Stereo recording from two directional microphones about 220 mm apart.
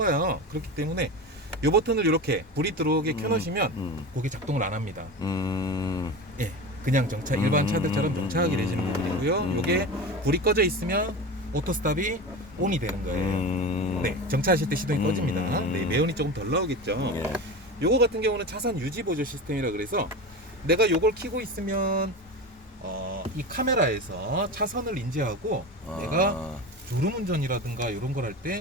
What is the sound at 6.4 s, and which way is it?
Speech, 35° right (ahead or behind).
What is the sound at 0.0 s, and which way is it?
Speech, 40° right (ahead or behind).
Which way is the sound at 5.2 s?
20° left (ahead or behind).